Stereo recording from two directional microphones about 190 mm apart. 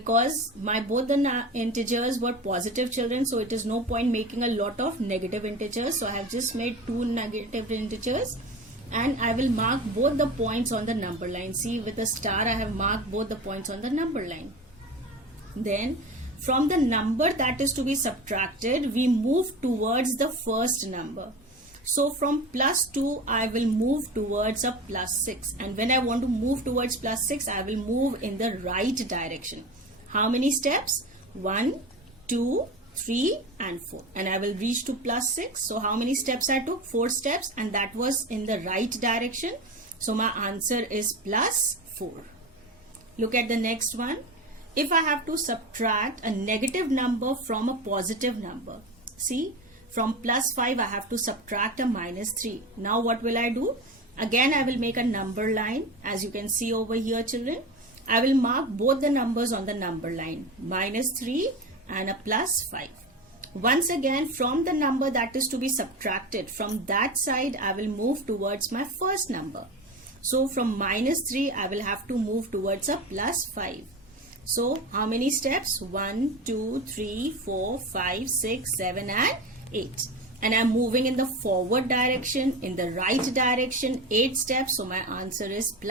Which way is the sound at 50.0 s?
45° right (ahead or behind).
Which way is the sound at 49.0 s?
45° right (ahead or behind).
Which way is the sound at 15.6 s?
40° right (ahead or behind).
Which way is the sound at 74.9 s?
45° right (ahead or behind).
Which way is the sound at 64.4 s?
45° right (ahead or behind).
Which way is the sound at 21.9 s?
45° right (ahead or behind).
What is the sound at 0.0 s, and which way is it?
Speech, 40° right (ahead or behind).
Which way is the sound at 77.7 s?
45° right (ahead or behind).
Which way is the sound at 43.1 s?
45° right (ahead or behind).